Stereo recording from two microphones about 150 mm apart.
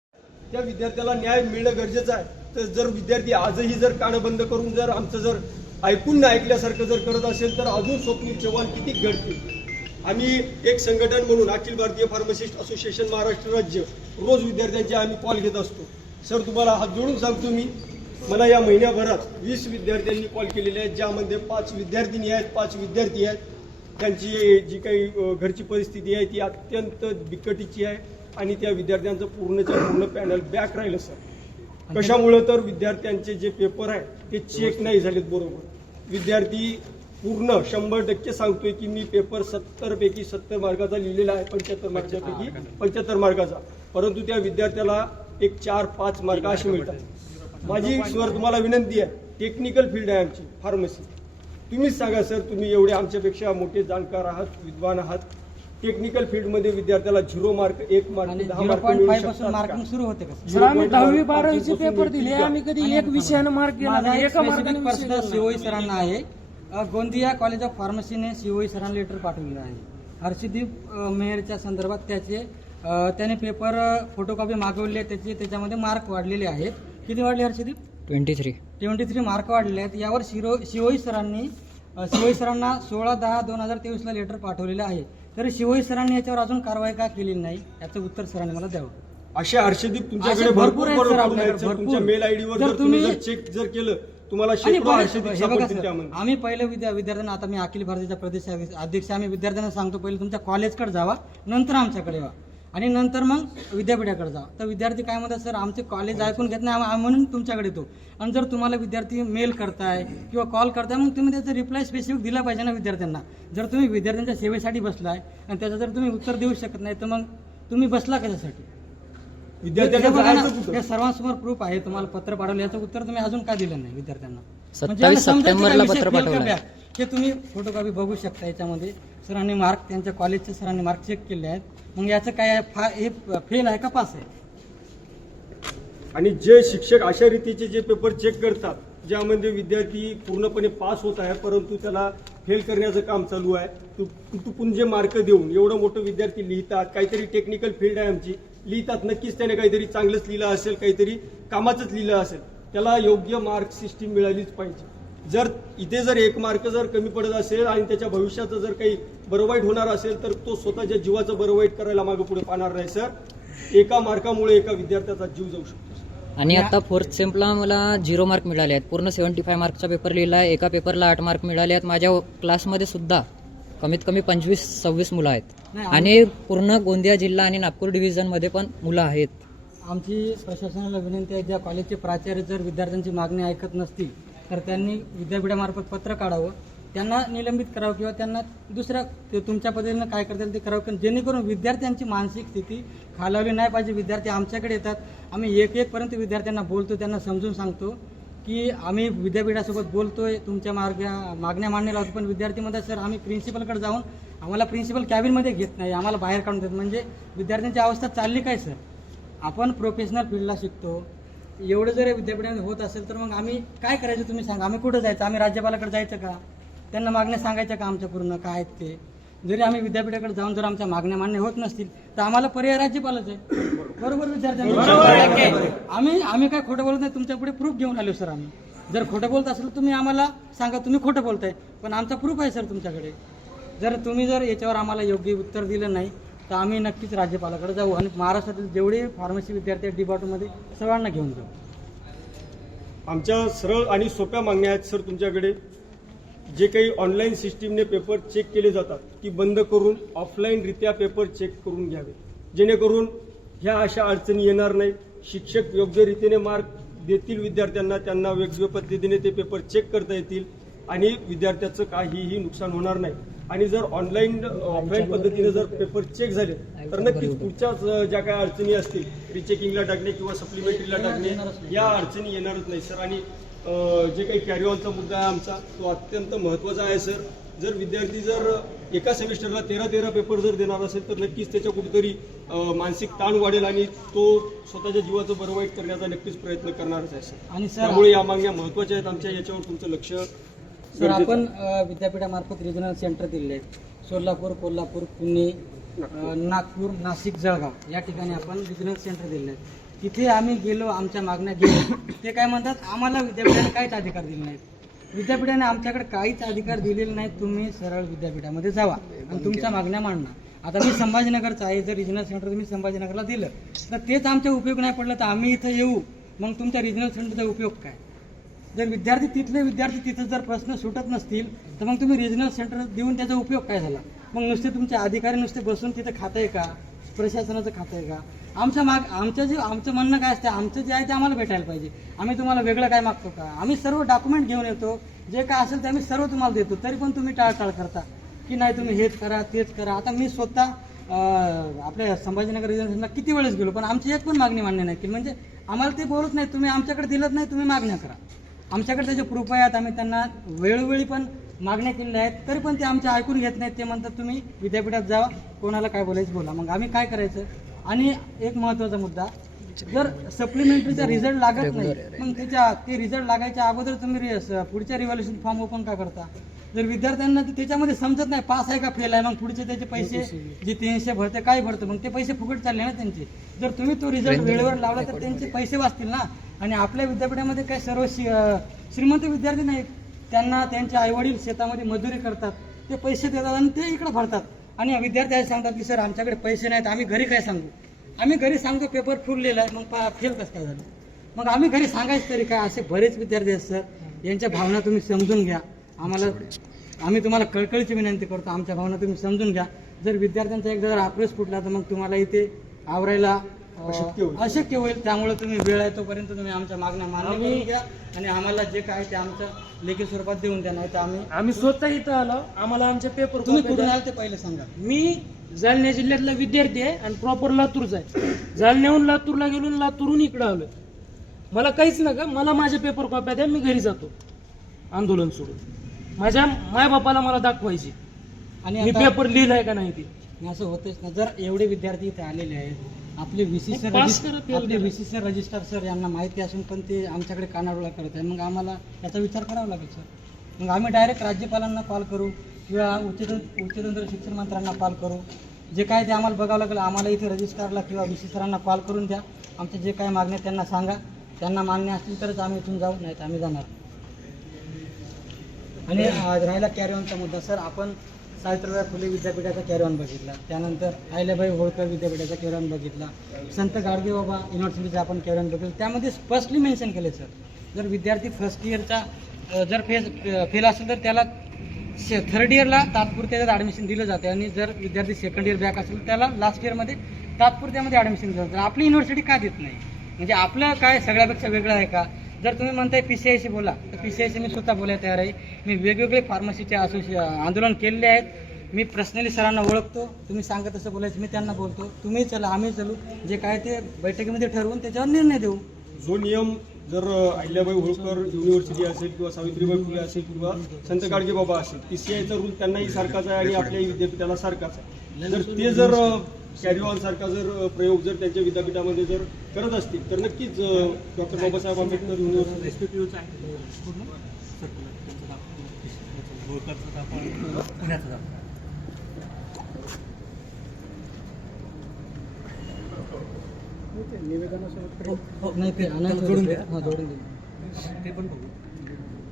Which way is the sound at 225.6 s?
5° right (ahead or behind).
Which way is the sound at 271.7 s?
65° right (ahead or behind).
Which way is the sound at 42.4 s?
Centre (ahead or behind).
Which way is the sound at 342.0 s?
20° left (ahead or behind).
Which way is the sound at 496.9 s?
15° right (ahead or behind).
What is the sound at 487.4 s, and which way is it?
A man's voice, 35° left (ahead or behind).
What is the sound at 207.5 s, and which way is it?
A man's voice, 5° left (ahead or behind).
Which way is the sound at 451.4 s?
5° right (ahead or behind).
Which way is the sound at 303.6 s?
15° left (ahead or behind).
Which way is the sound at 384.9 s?
50° left (ahead or behind).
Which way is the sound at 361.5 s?
25° left (ahead or behind).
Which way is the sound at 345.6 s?
15° left (ahead or behind).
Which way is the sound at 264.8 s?
15° right (ahead or behind).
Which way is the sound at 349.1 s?
15° left (ahead or behind).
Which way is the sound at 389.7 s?
50° left (ahead or behind).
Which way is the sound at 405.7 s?
15° right (ahead or behind).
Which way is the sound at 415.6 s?
90° left.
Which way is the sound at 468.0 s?
5° left (ahead or behind).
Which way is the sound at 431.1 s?
25° right (ahead or behind).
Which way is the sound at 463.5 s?
25° right (ahead or behind).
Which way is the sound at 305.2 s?
20° left (ahead or behind).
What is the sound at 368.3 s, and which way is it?
A man's voice, 25° left (ahead or behind).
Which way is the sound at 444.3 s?
5° right (ahead or behind).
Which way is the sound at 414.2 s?
40° left (ahead or behind).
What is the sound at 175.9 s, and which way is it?
Speech, 55° left (ahead or behind).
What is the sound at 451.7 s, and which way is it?
Speech, 20° right (ahead or behind).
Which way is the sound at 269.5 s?
15° right (ahead or behind).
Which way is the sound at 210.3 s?
30° left (ahead or behind).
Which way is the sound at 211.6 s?
90° left.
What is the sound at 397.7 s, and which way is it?
A man's voice, 30° left (ahead or behind).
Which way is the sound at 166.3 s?
40° left (ahead or behind).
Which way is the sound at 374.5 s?
25° left (ahead or behind).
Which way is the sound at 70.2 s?
10° left (ahead or behind).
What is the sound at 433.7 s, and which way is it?
A woman's voice, 40° left (ahead or behind).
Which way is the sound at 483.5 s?
20° left (ahead or behind).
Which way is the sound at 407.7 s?
70° right (ahead or behind).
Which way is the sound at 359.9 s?
10° left (ahead or behind).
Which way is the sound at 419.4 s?
Centre (ahead or behind).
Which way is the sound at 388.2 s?
90° left.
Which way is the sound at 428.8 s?
10° right (ahead or behind).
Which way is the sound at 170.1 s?
50° left (ahead or behind).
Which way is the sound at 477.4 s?
20° left (ahead or behind).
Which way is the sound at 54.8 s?
10° right (ahead or behind).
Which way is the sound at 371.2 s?
25° left (ahead or behind).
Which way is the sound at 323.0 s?
25° left (ahead or behind).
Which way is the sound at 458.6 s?
15° right (ahead or behind).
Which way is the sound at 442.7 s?
5° right (ahead or behind).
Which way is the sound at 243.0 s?
Centre (ahead or behind).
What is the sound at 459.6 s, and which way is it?
Speech, 25° right (ahead or behind).